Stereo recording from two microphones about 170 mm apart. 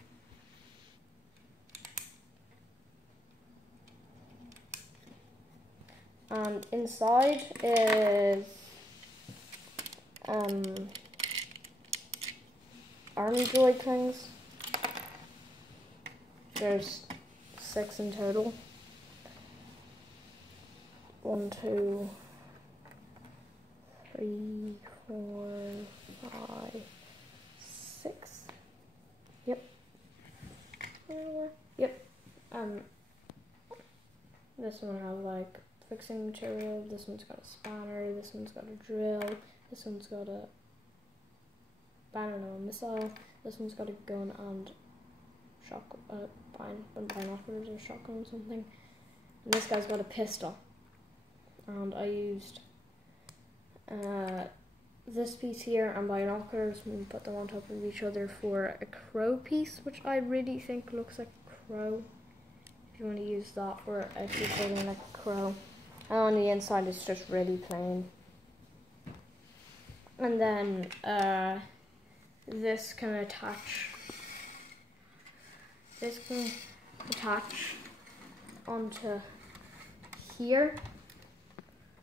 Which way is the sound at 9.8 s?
20° right (ahead or behind).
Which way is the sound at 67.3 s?
20° left (ahead or behind).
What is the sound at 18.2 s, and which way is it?
Speech, 15° right (ahead or behind).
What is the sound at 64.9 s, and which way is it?
Speech, 20° right (ahead or behind).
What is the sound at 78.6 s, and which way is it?
A woman's voice, 15° right (ahead or behind).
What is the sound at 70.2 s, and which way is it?
Speech, 5° right (ahead or behind).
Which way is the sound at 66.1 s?
5° right (ahead or behind).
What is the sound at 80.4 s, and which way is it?
Speech, 20° right (ahead or behind).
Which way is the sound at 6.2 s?
10° right (ahead or behind).